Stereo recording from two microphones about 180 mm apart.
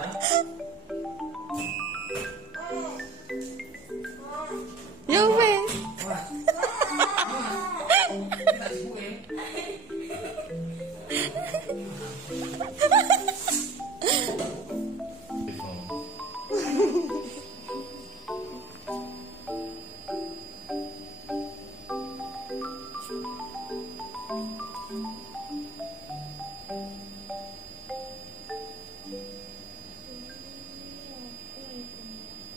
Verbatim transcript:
Yêu về.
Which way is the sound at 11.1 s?
10° right (ahead or behind).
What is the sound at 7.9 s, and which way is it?
Music, 10° right (ahead or behind).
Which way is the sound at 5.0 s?
15° right (ahead or behind).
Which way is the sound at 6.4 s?
15° right (ahead or behind).